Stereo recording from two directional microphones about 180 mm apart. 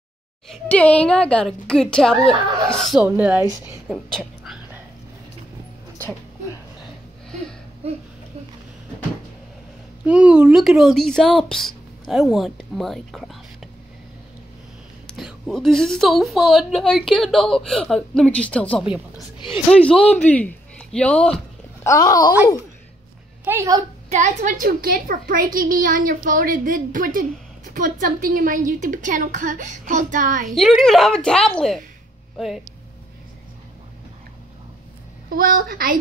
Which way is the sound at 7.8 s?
35° right (ahead or behind).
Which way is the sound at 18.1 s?
5° left (ahead or behind).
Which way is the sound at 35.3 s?
55° right (ahead or behind).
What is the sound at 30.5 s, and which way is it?
A woman's voice, centre (ahead or behind).